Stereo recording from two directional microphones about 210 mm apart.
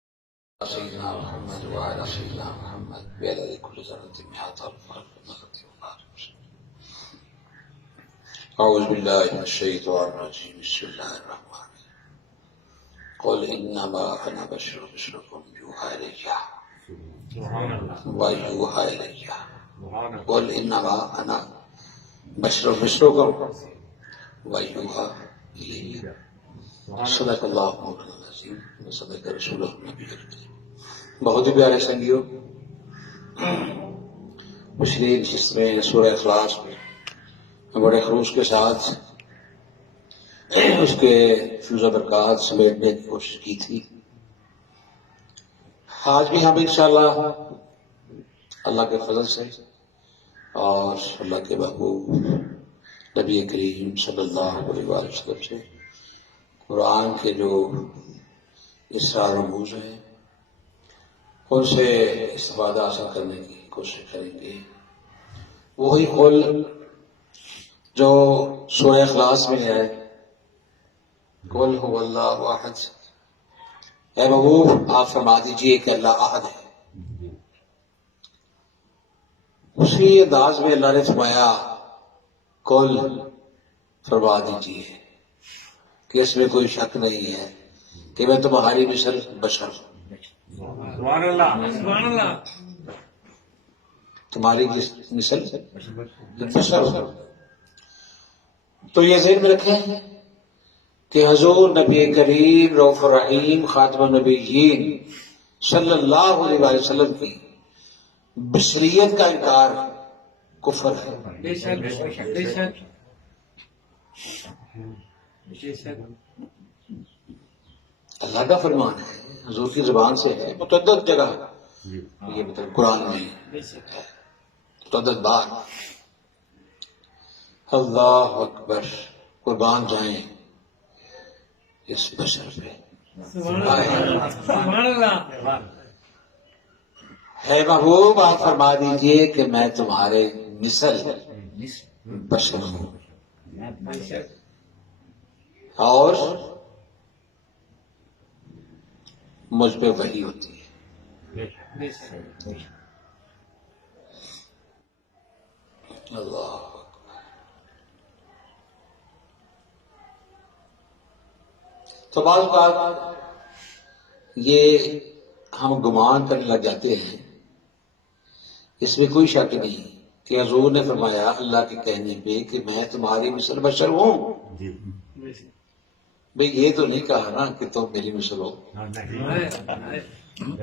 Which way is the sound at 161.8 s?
30° left (ahead or behind).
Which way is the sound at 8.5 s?
30° left (ahead or behind).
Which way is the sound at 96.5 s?
35° left (ahead or behind).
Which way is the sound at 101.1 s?
30° left (ahead or behind).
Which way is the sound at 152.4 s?
30° left (ahead or behind).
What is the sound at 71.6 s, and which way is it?
A man's voice, 30° left (ahead or behind).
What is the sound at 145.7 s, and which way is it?
A man's voice, 35° left (ahead or behind).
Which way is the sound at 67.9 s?
30° left (ahead or behind).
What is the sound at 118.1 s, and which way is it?
A man's voice, 30° left (ahead or behind).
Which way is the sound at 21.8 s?
30° left (ahead or behind).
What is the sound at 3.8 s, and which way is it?
A man's voice, 30° left (ahead or behind).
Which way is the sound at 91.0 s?
55° right (ahead or behind).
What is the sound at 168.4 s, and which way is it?
A man's voice, 30° left (ahead or behind).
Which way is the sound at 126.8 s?
30° left (ahead or behind).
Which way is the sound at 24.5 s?
30° left (ahead or behind).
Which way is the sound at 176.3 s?
30° left (ahead or behind).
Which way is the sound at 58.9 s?
30° left (ahead or behind).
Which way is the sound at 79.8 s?
30° left (ahead or behind).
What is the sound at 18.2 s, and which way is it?
A man's voice, 30° left (ahead or behind).